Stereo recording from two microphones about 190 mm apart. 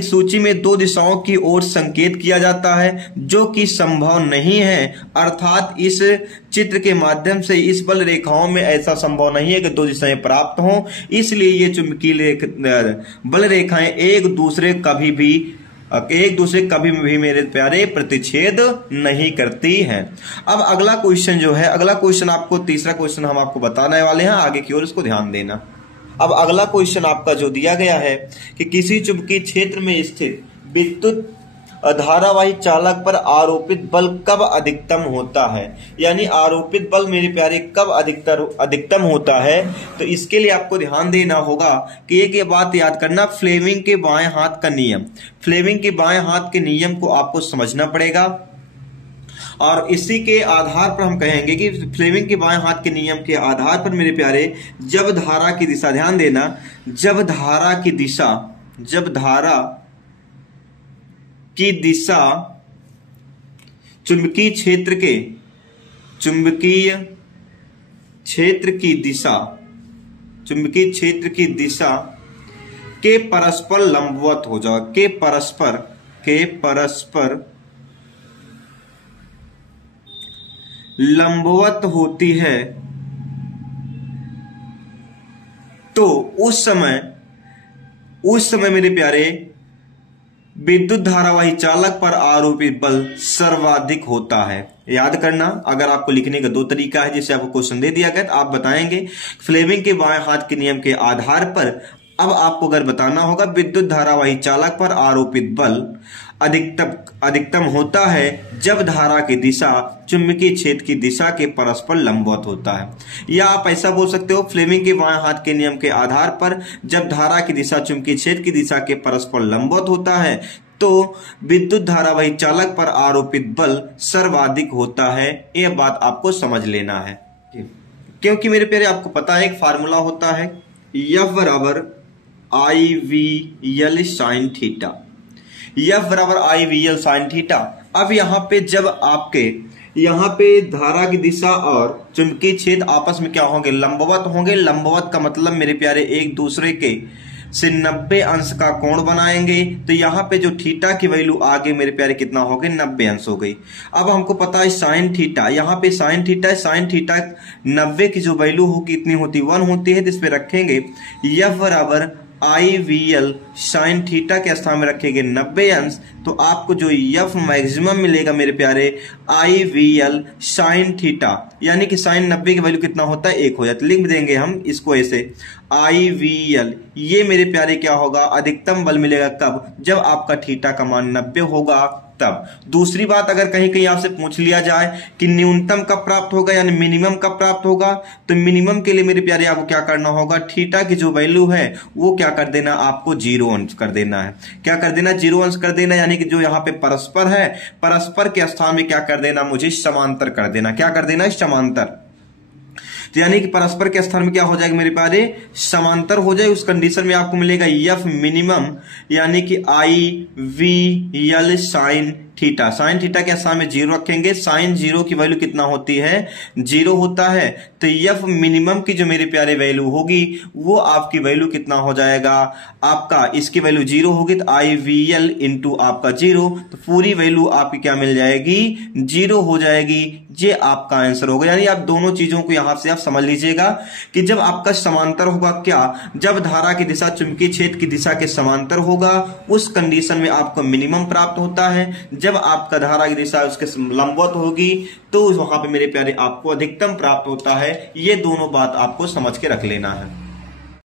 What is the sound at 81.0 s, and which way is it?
Speech, 65° left (ahead or behind).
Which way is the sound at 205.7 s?
60° left (ahead or behind).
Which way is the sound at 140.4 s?
60° left (ahead or behind).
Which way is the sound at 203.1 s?
60° left (ahead or behind).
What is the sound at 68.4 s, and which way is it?
Speech, 65° left (ahead or behind).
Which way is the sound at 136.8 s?
50° left (ahead or behind).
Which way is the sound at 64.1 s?
65° left (ahead or behind).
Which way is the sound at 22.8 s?
55° left (ahead or behind).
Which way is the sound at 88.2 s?
60° left (ahead or behind).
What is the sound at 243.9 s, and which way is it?
Speech, 40° left (ahead or behind).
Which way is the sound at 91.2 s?
65° left (ahead or behind).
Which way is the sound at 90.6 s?
65° left (ahead or behind).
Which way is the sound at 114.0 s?
60° left (ahead or behind).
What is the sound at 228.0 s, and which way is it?
Speech, 65° left (ahead or behind).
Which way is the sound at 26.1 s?
35° left (ahead or behind).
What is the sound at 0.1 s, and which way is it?
A man's voice, 65° left (ahead or behind).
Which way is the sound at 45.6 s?
60° left (ahead or behind).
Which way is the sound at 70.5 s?
65° left (ahead or behind).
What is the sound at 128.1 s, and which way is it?
A man's voice, 65° left (ahead or behind).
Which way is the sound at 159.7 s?
60° left (ahead or behind).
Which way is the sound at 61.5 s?
65° left (ahead or behind).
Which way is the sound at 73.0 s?
70° left (ahead or behind).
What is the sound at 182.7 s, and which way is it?
A man's voice, 65° left (ahead or behind).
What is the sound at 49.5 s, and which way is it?
A man's voice, 70° left (ahead or behind).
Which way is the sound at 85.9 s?
65° left (ahead or behind).